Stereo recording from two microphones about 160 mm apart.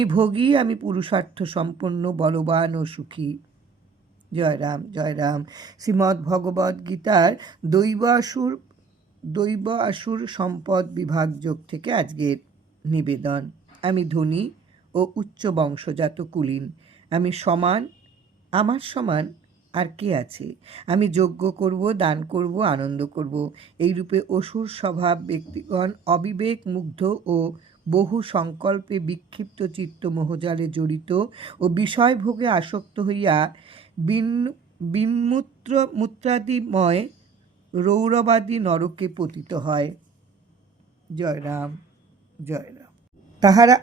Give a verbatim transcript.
ভোগী, আমি পুরুষার্থ সম্পন্ন, বলবান ও সুখী। জয় রাম, জয় রাম। শ্রীমদ্ ভগবদ্ গীতার দৈব আসুর দৈব আসুর সম্পদ বিভাগ যোগ থেকে আজকের নিবেদন। আমি ধনী ও উচ্চ বংশজাত কুলীন, আমি সমান, আমার সমান আর কে আছে? আমি যজ্ঞ করব, দান করব, আনন্দ করব। এইরূপে অসুর স্বভাব ব্যক্তিগণ অবিবেক মুগ্ধ ও বহু সংকল্পে বিক্ষিপ্ত চিত্ত মোহজালে জড়িত ও বিষয়ভোগে আসক্ত হইয়া বিন্মূত্র মূত্রাদিময় রৌরবাদী নরকে পতিত হয়। জয় রাম, জয় রাম। তাহারা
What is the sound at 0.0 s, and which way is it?
Speech, 35° right (ahead or behind).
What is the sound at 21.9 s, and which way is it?
A man's voice, 35° right (ahead or behind).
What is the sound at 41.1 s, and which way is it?
A man's voice, 25° right (ahead or behind).